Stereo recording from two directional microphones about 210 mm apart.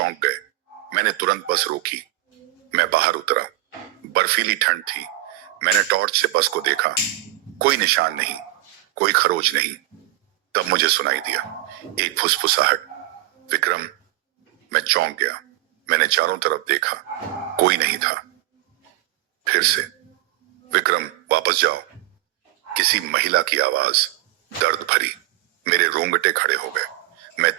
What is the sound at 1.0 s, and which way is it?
Speech, 45° right (ahead or behind).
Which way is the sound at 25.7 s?
45° right (ahead or behind).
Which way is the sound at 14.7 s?
45° right (ahead or behind).